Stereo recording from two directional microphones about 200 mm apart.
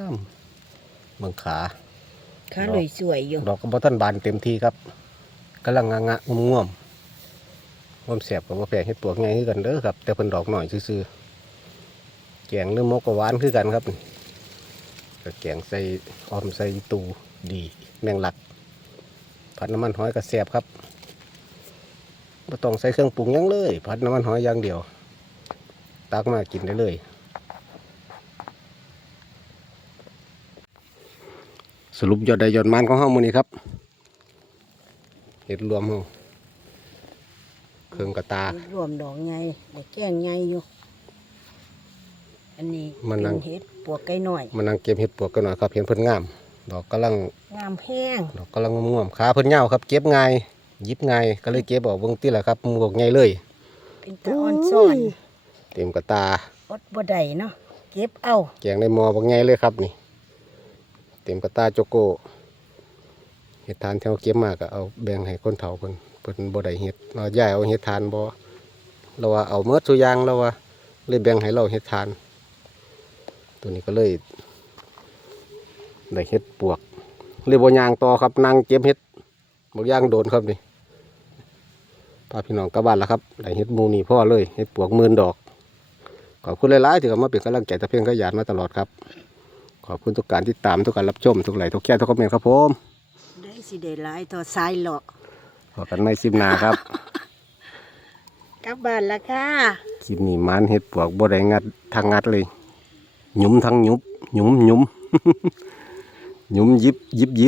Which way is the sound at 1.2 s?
Centre (ahead or behind).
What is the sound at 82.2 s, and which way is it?
Speech, centre (ahead or behind).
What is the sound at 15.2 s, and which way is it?
Speech, 5° left (ahead or behind).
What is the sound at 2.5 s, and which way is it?
Speech, 45° right (ahead or behind).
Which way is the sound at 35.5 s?
Centre (ahead or behind).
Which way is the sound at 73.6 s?
Centre (ahead or behind).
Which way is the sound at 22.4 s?
5° left (ahead or behind).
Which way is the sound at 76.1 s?
10° left (ahead or behind).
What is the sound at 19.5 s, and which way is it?
Speech, centre (ahead or behind).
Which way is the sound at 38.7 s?
15° left (ahead or behind).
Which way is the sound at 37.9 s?
Centre (ahead or behind).